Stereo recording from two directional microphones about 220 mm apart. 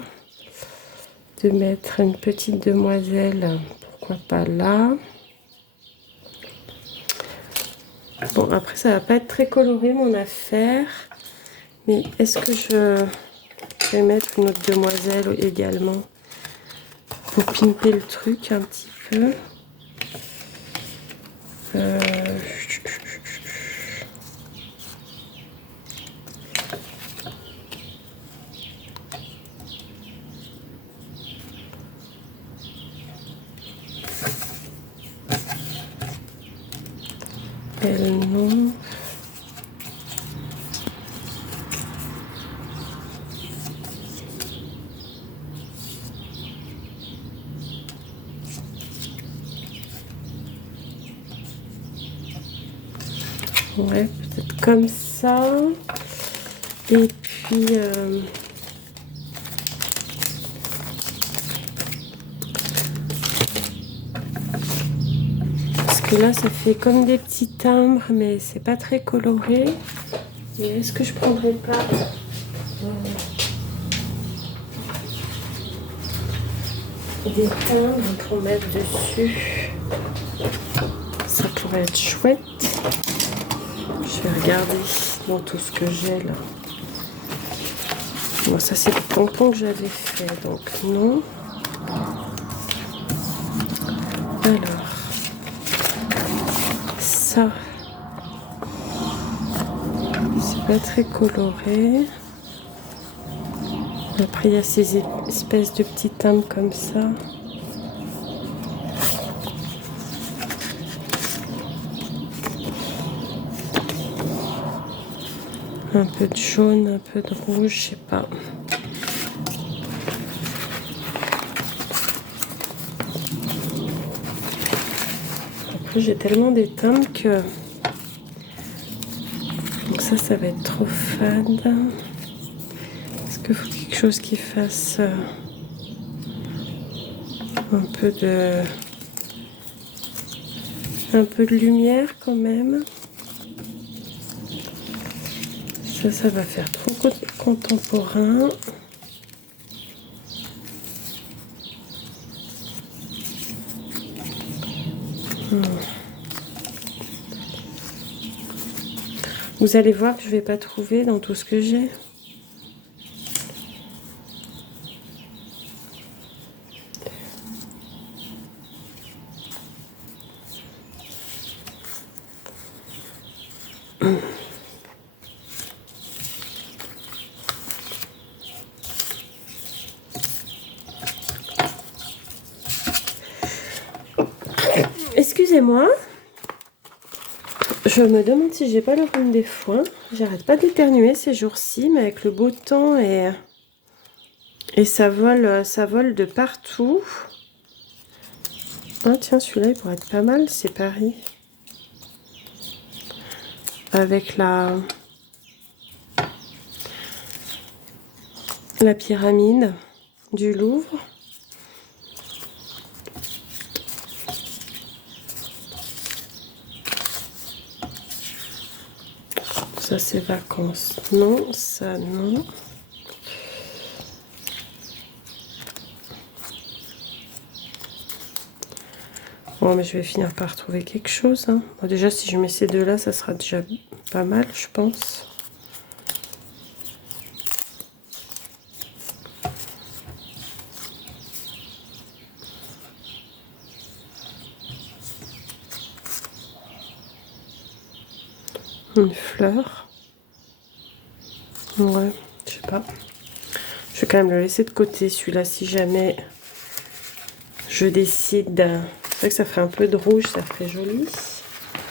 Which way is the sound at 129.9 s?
45° left (ahead or behind).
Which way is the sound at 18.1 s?
50° left (ahead or behind).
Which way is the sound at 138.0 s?
50° left (ahead or behind).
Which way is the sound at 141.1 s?
45° left (ahead or behind).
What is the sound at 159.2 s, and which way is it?
Speech, 40° left (ahead or behind).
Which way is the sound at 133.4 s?
50° left (ahead or behind).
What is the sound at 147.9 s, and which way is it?
Speech, 45° left (ahead or behind).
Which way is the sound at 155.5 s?
55° left (ahead or behind).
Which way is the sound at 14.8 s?
50° left (ahead or behind).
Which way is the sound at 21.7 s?
45° left (ahead or behind).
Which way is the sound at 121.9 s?
10° left (ahead or behind).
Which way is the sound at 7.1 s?
45° left (ahead or behind).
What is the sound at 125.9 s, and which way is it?
Speech, 35° left (ahead or behind).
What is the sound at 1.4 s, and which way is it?
Speech, 40° left (ahead or behind).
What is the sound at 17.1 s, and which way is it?
Speech, 10° left (ahead or behind).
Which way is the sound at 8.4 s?
50° left (ahead or behind).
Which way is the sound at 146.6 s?
10° left (ahead or behind).